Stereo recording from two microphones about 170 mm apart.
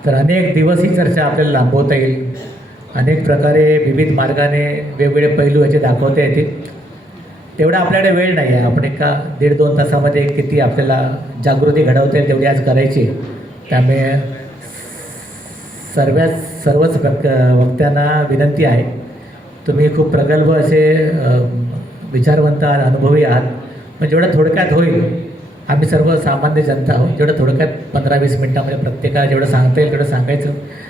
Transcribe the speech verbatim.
तर अनेक दिवस ही चर्चा आपल्याला लांबवता येईल, अनेक प्रकारे विविध मार्गाने वेगवेगळे पैलू याचे दाखवता येतील. तेवढा आपल्याकडे वेळ नाही आहे. आपण एका दीड दोन तासामध्ये किती आपल्याला जागृती घडवता येईल तेवढी आज करायची. त्यामुळे सर्वच सर्वच वक्त्यांना विनंती आहे, तुम्ही खूप प्रगल्भ असे विचारवंत आहात, अनुभवी आहात, पण जेवढं थोडक्यात होईल, आम्ही सर्व सामान्य जनता आहोत, जेवढं थोडक्यात पंधरा वीस मिनटामध्ये प्रत्येकाला जेवढं सांगता येईल तेवढं सांगायचं.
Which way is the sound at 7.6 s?
55° right (ahead or behind).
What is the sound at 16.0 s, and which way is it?
A man's voice, 55° right (ahead or behind).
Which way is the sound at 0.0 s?
55° right (ahead or behind).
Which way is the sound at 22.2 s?
60° right (ahead or behind).